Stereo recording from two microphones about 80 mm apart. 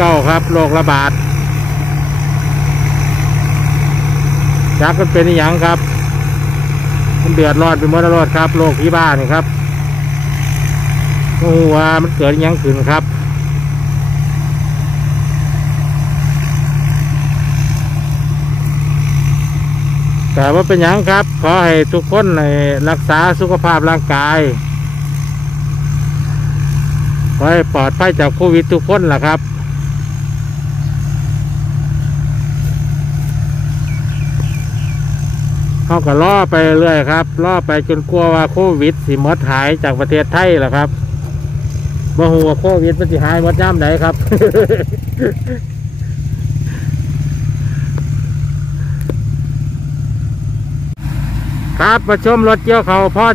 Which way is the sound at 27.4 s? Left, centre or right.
Centre.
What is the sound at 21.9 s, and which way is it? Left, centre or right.
Speech, centre.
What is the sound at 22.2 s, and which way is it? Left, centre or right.
Speech, centre.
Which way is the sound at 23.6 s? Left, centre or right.
Centre.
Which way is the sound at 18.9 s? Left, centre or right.
Centre.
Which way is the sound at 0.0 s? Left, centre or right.
Centre.